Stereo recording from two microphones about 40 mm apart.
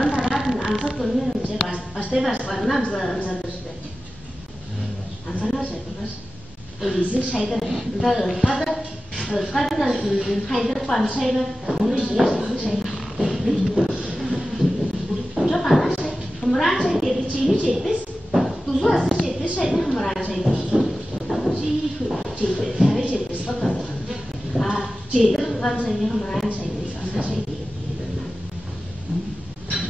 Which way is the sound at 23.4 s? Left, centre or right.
Left.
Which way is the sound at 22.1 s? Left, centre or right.
Centre.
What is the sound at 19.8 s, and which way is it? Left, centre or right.
A woman's voice, centre.